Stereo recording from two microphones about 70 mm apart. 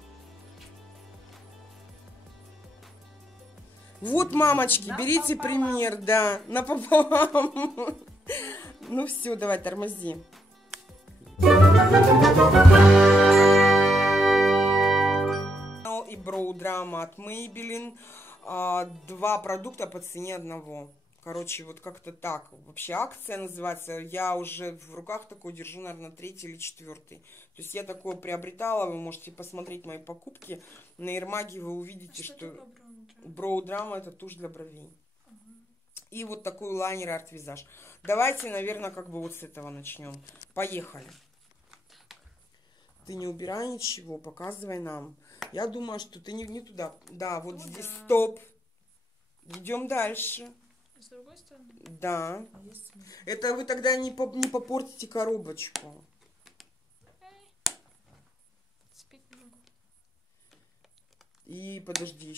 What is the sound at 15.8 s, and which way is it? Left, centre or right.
Music, left.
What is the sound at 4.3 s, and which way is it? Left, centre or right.
Speech, left.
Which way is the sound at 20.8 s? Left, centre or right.
Left.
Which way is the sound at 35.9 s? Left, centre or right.
Left.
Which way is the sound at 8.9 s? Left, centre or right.
Left.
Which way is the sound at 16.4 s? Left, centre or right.
Left.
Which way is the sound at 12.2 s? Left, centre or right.
Centre.